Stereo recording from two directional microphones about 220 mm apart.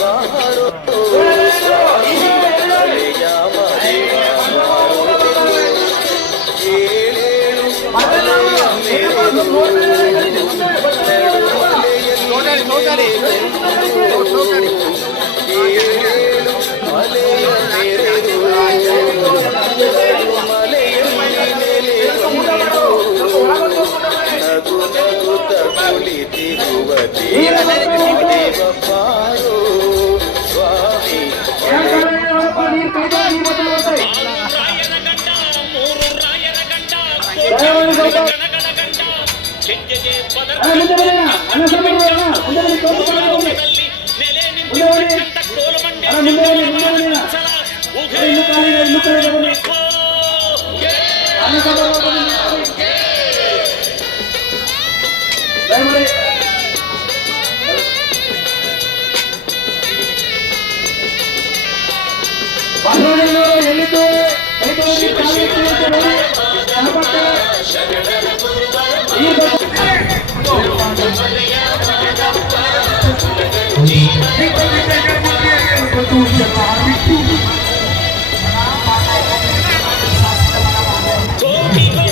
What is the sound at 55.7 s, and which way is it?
Cat, 55° left (ahead or behind).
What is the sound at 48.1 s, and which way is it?
Music, 55° left (ahead or behind).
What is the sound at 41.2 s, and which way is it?
Music, 50° left (ahead or behind).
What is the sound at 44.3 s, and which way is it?
Music, 55° left (ahead or behind).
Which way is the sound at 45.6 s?
55° left (ahead or behind).